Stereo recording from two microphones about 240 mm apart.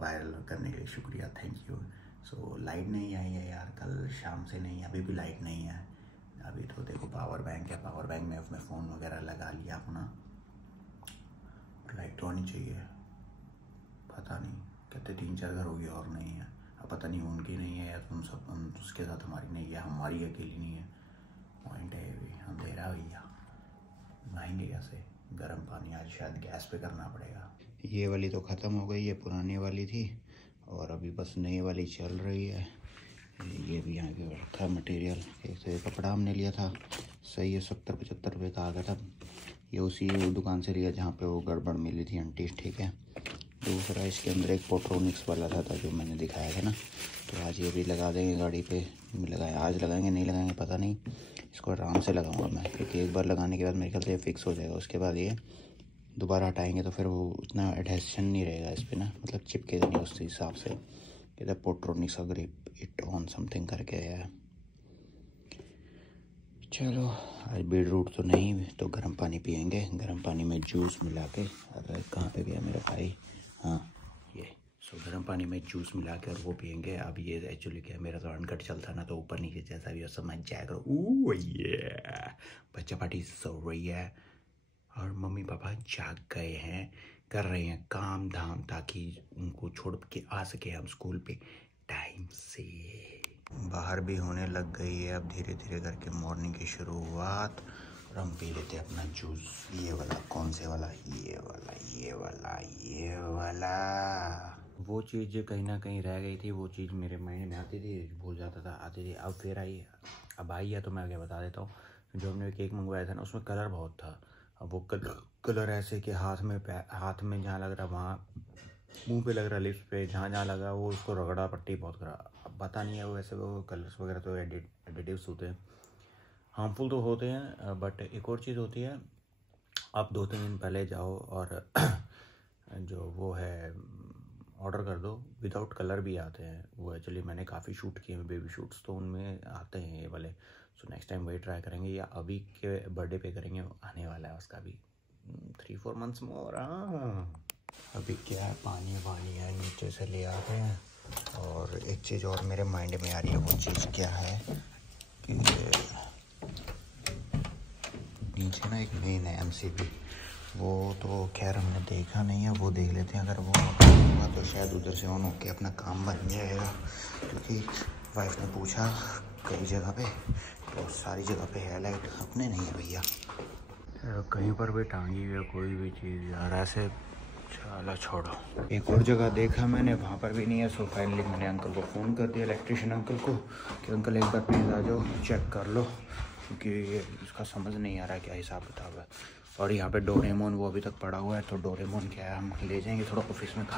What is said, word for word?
Viral करने के लिए शुक्रिया, थैंक यू। सो लाइट नहीं आई है यार, कल शाम से नहीं, अभी भी लाइट नहीं है। अभी तो देखो पावर बैंक है, पावर बैंक में उसमें फ़ोन वगैरह लगा लिया अपना। लाइट तो आनी चाहिए, पता नहीं कहते तीन चार घर हो गए और नहीं है। अब पता नहीं उनकी नहीं है या तो उन सब उन उसके साथ हमारी नहीं है, हमारी अकेली नहीं है। पॉइंट है भी अंधेरा भैया, नहाएंगे कैसे? गर्म पानी आज शायद गैस पे करना पड़ेगा। ये वाली तो ख़त्म हो गई, ये पुरानी वाली थी और अभी बस नई वाली चल रही है। ये भी यहाँ पे रखा मटेरियल। एक तो ये कपड़ा हमने लिया था, सही है, सत्तर पचहत्तर रुपये का आ गया था। ये उसी दुकान से लिया जहाँ पे वो गड़बड़ मिली थी आंटी, ठीक है। दूसरा इसके अंदर एक पोट्रोनिक्स वाला था, था जो मैंने दिखाया था ना, तो आज ये भी लगा देंगे गाड़ी पे। लगाए आज लगाएंगे नहीं लगाएंगे पता नहीं, इसको आराम से लगाऊंगा मैं, क्योंकि एक बार लगाने के बाद मेरे ख्याल से फिक्स हो जाएगा। उसके बाद ये दोबारा हटाएंगे तो फिर वो उतना एडहेशन नहीं रहेगा इस पर ना, मतलब चिपकेगा नहीं उस हिसाब से। इधर पोट्रोनिक्स का ग्रिप इट ऑन समथिंग करके है। चलो आज बीट रूट तो नहीं, तो गर्म पानी पियेंगे। गर्म पानी में जूस मिला के, अरे कहाँ पे गया मेरा भाई, हाँ ये सो गर्म पानी में जूस मिला के और वो पियेंगे। अब ये एक्चुअली क्या, मेरा तो अनकट चलता ना, तो ऊपर नीचे जैसा भी हो समझ जाएगा। ओह ये बच्चा पार्टी सो रही है और मम्मी पापा जाग गए हैं, कर रहे हैं काम धाम ताकि उनको छोड़ के आ सके हम स्कूल पे टाइम से। बाहर भी होने लग गई है अब धीरे धीरे करके मॉर्निंग की शुरुआत। और हम पी लेते हैं अपना जूस। ये वाला कौन से वाला, ये वाला ये वाला ये वाला। वो चीज़ जो कहीं ना कहीं रह गई थी, वो चीज़ मेरे माइंड में आती थी, भूल जाता था, आती थी, अब फिर आई। अब आई है तो मैं क्या बता देता हूँ। जो हमने केक मंगवाया था ना, उसमें कलर बहुत था। अब वो कलर कलर ऐसे कि हाथ में हाथ में जहाँ लग रहा वहाँ, मुंह पे लग रहा, लिप्स पे जहाँ जहाँ लगा वो उसको रगड़ा पट्टी बहुत करा। अब पता नहीं है वो वैसे वो कलर्स वगैरह तो एडिट एडिटिव्स होते हैं, हार्मफुल तो होते हैं। बट एक और चीज़ होती है, आप दो तीन दिन पहले जाओ और जो वो है ऑर्डर कर दो, विदाउट कलर भी आते हैं वो। एक्चुअली मैंने काफ़ी शूट किए हैं बेबी शूट्स, तो उनमें आते हैं ये वाले। सो नेक्स्ट टाइम वही ट्राई करेंगे, या अभी के बर्थडे पे करेंगे, आने वाला है उसका भी थ्री फोर मंथ्स मोर। हाँ अभी क्या है, पानी वानी है नीचे से ले आते हैं। और एक चीज़ और मेरे माइंड में आ रही है, वो चीज़ क्या है कि नीचे ना एक मेन है एम सी बी, वो तो खैर हमने देखा नहीं है, वो देख लेते हैं। अगर वो होगा तो शायद उधर से ऑन होके अपना काम बन जाएगा, क्योंकि वाइफ ने पूछा कई जगह पे, तो सारी जगह पे है लाइट, अपने नहीं है भैया। कहीं पर भी टांगी हुई है कोई भी चीज़ यार, ऐसे चलो छोड़ो। एक और जगह देखा मैंने, वहाँ पर भी नहीं है। सो फाइनली मैंने अंकल को फ़ोन कर दिया, इलेक्ट्रिशियन अंकल को, कि अंकल एक बार प्लीज़ आ जाओ चेक कर लो, क्योंकि ये इसका समझ नहीं आ रहा क्या हिसाब किताब है। और यहाँ पे डोरेमोन वो अभी तक पड़ा हुआ है, तो डोरेमोन क्या है हम ले जाएंगे थोड़ा ऑफिस में।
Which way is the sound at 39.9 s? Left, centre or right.
Centre.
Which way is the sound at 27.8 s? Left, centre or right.
Centre.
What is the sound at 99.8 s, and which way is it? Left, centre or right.
Speech, centre.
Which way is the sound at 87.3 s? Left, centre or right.
Centre.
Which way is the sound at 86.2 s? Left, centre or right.
Centre.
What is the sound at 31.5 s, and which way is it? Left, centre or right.
Speech, centre.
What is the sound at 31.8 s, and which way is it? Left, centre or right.
A man's voice, right.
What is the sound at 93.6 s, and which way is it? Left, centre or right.
Speech, centre.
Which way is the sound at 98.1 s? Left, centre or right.
Centre.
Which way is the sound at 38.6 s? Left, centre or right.
Centre.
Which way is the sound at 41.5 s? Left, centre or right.
Centre.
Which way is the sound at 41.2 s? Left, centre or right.
Right.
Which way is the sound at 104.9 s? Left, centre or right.
Centre.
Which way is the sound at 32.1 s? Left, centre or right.
Centre.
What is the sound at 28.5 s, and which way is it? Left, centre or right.
A man's voice, right.